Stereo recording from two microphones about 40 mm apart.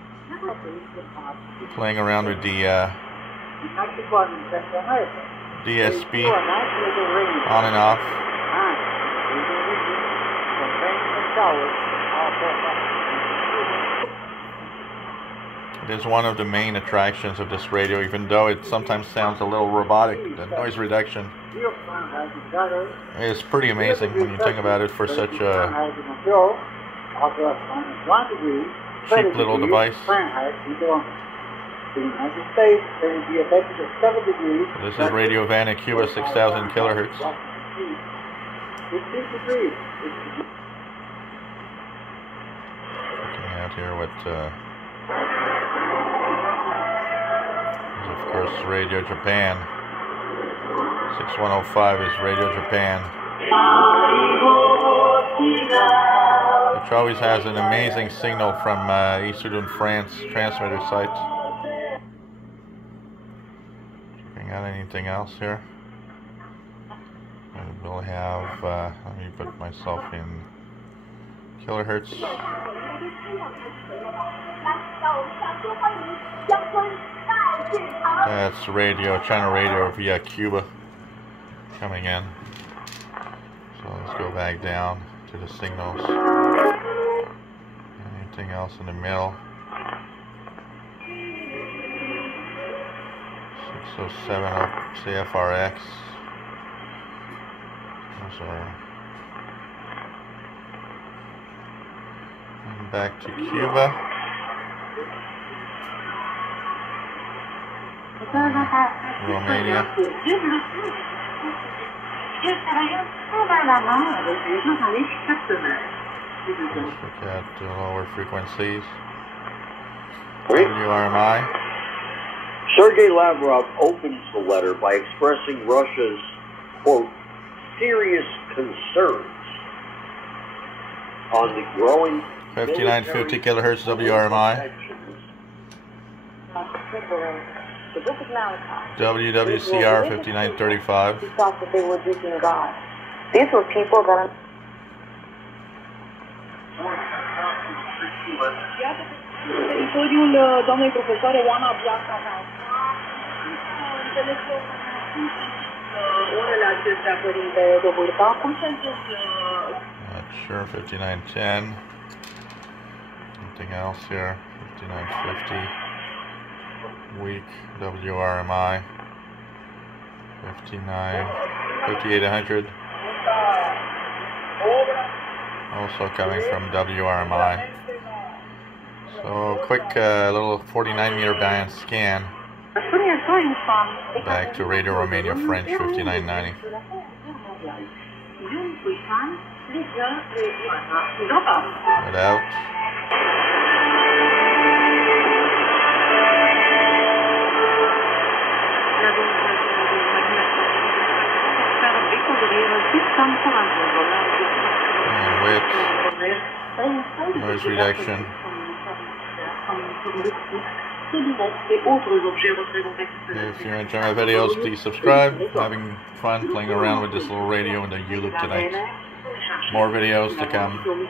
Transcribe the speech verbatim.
Playing around with the uh, D S P on and off. It is one of the main attractions of this radio, even though it sometimes sounds a little robotic. The noise reduction is pretty amazing when you think about it for such a cheap little device. This is Radio Vanik Cuba six thousand kilohertz. Checking out here what uh, is of course Radio Japan. sixty-one oh five is Radio Japan, which always has an amazing signal from uh, Issoudun, France transmitter sites. Checking out anything else here. I will have, uh, let me put myself in kilohertz. That's radio, China Radio via Cuba coming in. So let's go back down to the signals. Anything else in the middle? six oh seven C F R X. Those are. And back to Cuba. Romania. Let's look at the lower frequencies. W R M I. Sergei Lavrov opens the letter by expressing Russia's, quote, serious concerns on the growing fifty-nine fifty kilohertz W R M I. W W C R fifty-nine thirty-five. He thought that they were reaching God. These were people that are... Not sure, fifty-nine ten. Anything else here? fifty-nine fifty. Weak W R M I. fifty-nine, fifty-eight hundred. Also coming from W R M I. So quick uh, little forty-nine meter band scan. Back to Radio Romania French fifty-nine ninety. Without. And with noise reduction. If you're enjoying my videos, please subscribe. Having fun playing around with this little radio in the U-Loop tonight. More videos to come.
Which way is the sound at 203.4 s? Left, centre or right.
Left.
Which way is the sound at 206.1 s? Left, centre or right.
Left.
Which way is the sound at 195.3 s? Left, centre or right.
Left.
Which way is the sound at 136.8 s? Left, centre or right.
Left.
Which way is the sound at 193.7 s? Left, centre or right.
Left.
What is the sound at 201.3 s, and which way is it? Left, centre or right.
Radio, left.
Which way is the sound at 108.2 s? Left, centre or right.
Centre.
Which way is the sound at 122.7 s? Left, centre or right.
Left.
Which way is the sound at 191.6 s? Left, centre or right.
Left.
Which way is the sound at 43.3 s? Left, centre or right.
Left.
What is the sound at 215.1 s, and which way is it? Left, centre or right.
A man's voice, left.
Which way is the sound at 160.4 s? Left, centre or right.
Left.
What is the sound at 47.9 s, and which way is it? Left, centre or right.
Speech, left.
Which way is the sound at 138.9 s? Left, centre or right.
Left.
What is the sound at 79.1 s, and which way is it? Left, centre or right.
Speech, left.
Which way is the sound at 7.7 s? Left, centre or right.
Left.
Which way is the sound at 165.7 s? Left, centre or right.
Centre.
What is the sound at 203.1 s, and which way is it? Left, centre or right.
Radio, centre.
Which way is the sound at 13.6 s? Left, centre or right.
Centre.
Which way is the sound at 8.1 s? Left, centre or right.
Centre.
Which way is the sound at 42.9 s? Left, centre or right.
Left.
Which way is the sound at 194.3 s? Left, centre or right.
Left.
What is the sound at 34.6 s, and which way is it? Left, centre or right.
Speech, left.